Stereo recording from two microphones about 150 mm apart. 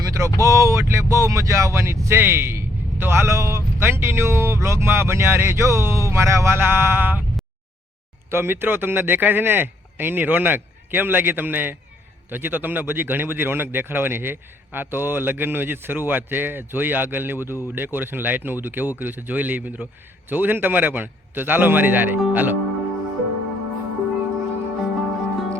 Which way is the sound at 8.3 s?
15° right (ahead or behind).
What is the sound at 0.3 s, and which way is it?
Speech, 20° right (ahead or behind).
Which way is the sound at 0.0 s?
20° right (ahead or behind).